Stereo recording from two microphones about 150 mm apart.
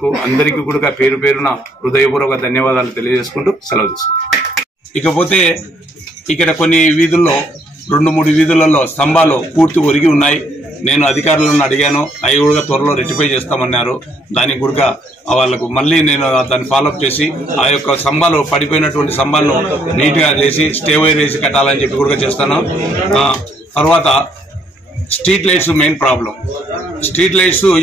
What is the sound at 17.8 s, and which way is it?
A man's voice, 10° left (ahead or behind).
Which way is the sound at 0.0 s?
5° left (ahead or behind).